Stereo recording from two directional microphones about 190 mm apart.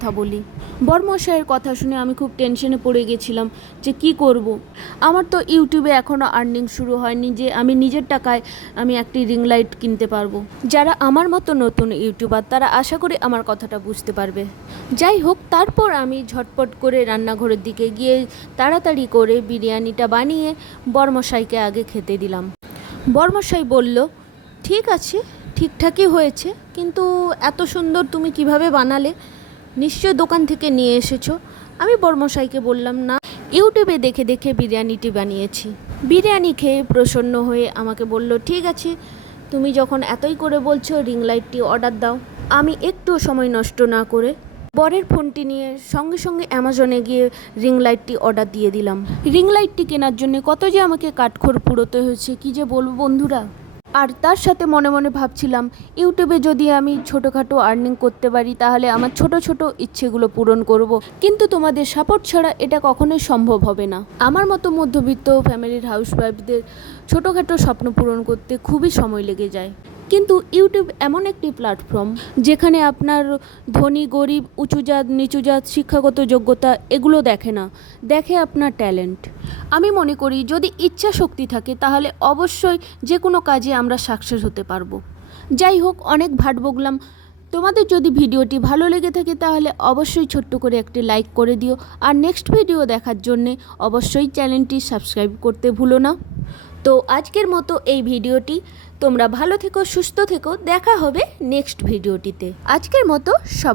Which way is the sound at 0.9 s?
45° right (ahead or behind).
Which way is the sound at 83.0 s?
40° right (ahead or behind).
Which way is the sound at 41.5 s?
35° right (ahead or behind).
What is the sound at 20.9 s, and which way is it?
A woman's voice, 45° right (ahead or behind).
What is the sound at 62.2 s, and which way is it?
Speech, 50° right (ahead or behind).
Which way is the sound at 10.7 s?
50° right (ahead or behind).